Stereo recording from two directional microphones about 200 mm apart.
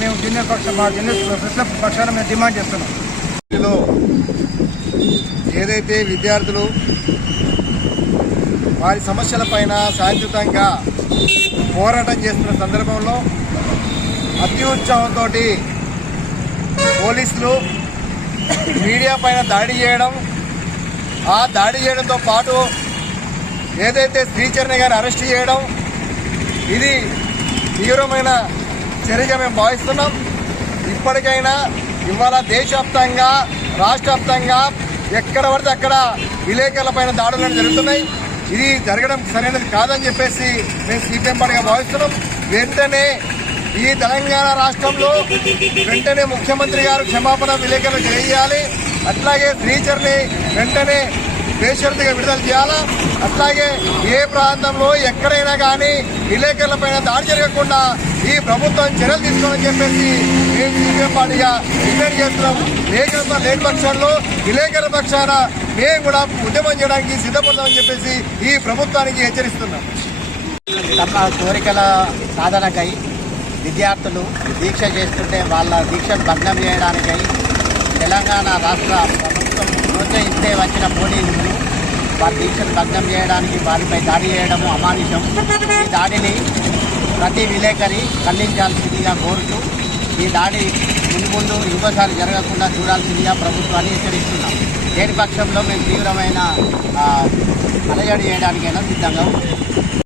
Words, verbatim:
మేము జూనియర్ పక్షం మా జూనియర్ ప్రొఫెసర్ పక్షాన మేము డిమాండ్ చేస్తున్నాం. ఏదైతే విద్యార్థులు వారి సమస్యల పైన శాంతియుతంగా పోరాటం చేస్తున్న సందర్భంలో అతి ఉత్సాహంతో పోలీసులు మీడియా పైన దాడి చేయడం, ఆ దాడి చేయడంతో పాటు ఏదైతే శ్రీచరణ్ గారిని అరెస్ట్ చేయడం, ఇది తీవ్రమైన చర్యగా మేము భావిస్తున్నాం. ఇప్పటికైనా ఇవాళ దేశవ్యాప్తంగా రాష్ట్ర వ్యాప్తంగా ఎక్కడ పడితే అక్కడ విలేకరుల పైన దాడులు జరుగుతున్నాయి. ఇది జరగడం సరైనది కాదని చెప్పేసి మేము సిపిఎం పార్టీగా భావిస్తున్నాం. వెంటనే ఈ తెలంగాణ రాష్ట్రంలో వెంటనే ముఖ్యమంత్రి గారు క్షమాపణ విలేకరులు తెలియజేయాలి. అట్లాగే శ్రీచర్ని వెంటనే బేషరతుగా విడుదల చేయాలా. అట్లాగే ఏ ప్రాంతంలో ఎక్కడైనా కానీ విలేకరుల పైన దాడి జరగకుండా ఈ ప్రభుత్వం చర్యలు తీసుకోవాలని చెప్పేసి మేము సిపిఎం పార్టీగా డిమాండ్ చేస్తున్నాం. లేఖ లేని పక్షంలో విలేకరుల పక్షాన మేము కూడా ఉద్యమం చేయడానికి సిద్ధపడతామని చెప్పేసి ఈ ప్రభుత్వానికి హెచ్చరిస్తున్నాం. తమ కోరికల సాధనకై విద్యార్థులు దీక్ష చేస్తుంటే వాళ్ళ దీక్షను భగ్నం చేయడానికై తెలంగాణ రాష్ట్ర ప్రభుత్వం ప్రోత్సహిస్తే వచ్చిన పోలీసులు వారి దీక్షను భగ్నం చేయడానికి వారిపై దాడి చేయడము అమానుషం. ఈ దాడిని ప్రతి విలేకరి ఖండించాల్సిందిగా కోరుతూ ఈ దాడి ముందు ముందు ఇంకోసారి జరగకుండా చూడాల్సిందిగా ప్రభుత్వాన్ని హెచ్చరిస్తున్నాం. లేని పక్షంలో మేము తీవ్రమైన అలజడి చేయడానికైనా సిద్ధంగా ఉన్నాం.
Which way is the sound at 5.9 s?
50° left (ahead or behind).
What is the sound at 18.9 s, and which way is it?
Speech, 5° right (ahead or behind).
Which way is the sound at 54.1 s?
Centre (ahead or behind).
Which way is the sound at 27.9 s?
Centre (ahead or behind).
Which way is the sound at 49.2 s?
5° right (ahead or behind).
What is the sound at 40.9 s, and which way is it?
Speech, 5° right (ahead or behind).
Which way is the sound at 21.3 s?
5° right (ahead or behind).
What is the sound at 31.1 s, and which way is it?
Speech, 5° left (ahead or behind).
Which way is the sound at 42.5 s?
5° right (ahead or behind).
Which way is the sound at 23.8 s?
Centre (ahead or behind).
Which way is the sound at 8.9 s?
Centre (ahead or behind).